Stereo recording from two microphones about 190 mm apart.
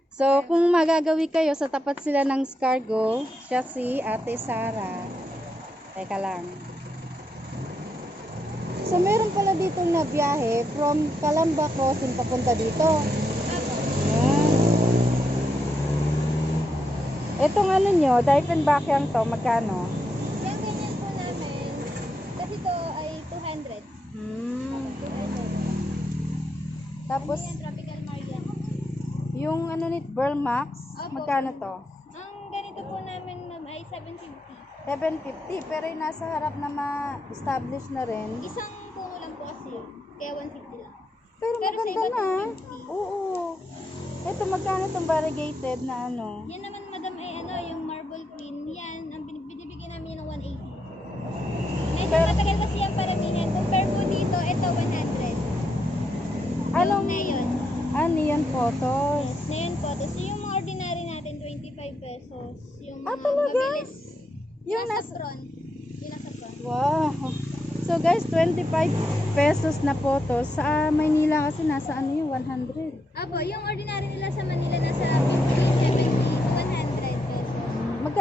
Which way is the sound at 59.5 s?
35° left (ahead or behind).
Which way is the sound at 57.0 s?
45° left (ahead or behind).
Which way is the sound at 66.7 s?
Centre (ahead or behind).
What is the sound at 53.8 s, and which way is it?
Vehicle, 40° left (ahead or behind).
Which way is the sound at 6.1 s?
5° right (ahead or behind).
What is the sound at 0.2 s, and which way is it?
Speech, 5° right (ahead or behind).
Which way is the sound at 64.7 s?
50° left (ahead or behind).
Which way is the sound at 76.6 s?
60° left (ahead or behind).